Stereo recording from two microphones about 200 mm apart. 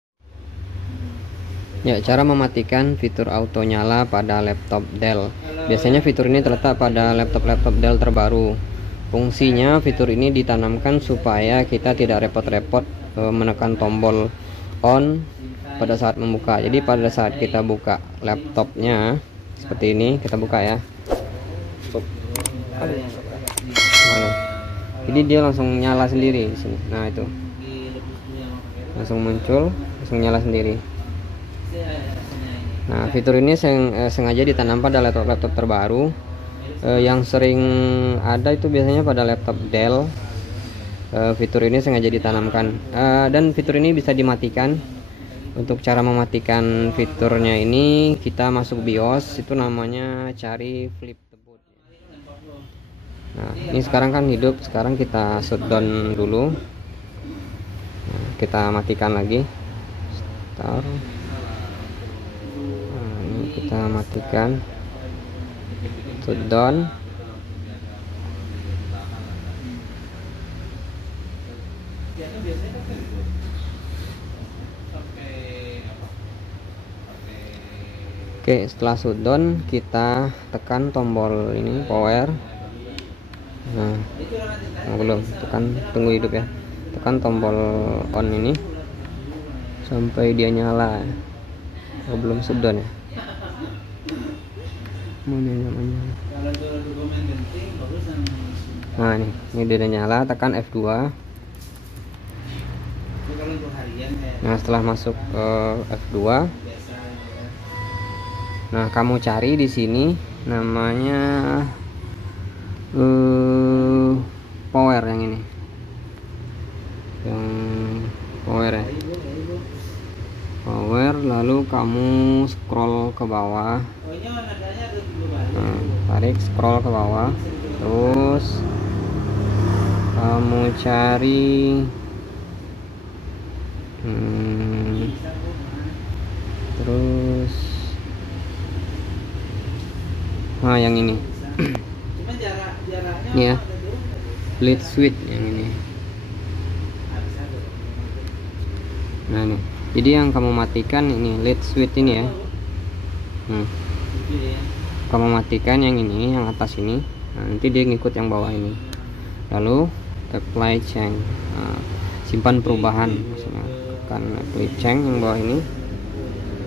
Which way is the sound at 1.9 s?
30° left (ahead or behind).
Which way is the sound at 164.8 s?
25° left (ahead or behind).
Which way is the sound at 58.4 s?
20° left (ahead or behind).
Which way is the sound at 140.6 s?
20° left (ahead or behind).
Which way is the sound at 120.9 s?
20° left (ahead or behind).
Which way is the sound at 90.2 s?
15° left (ahead or behind).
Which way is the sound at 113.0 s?
15° left (ahead or behind).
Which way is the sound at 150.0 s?
25° left (ahead or behind).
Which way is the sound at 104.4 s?
15° left (ahead or behind).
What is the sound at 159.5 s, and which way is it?
Speech, 25° left (ahead or behind).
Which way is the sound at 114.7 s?
15° left (ahead or behind).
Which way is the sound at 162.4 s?
25° left (ahead or behind).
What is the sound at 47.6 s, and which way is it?
Speech, 30° left (ahead or behind).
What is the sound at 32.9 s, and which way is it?
A man's voice, 20° left (ahead or behind).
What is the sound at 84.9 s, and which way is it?
Speech, 15° left (ahead or behind).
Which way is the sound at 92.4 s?
20° left (ahead or behind).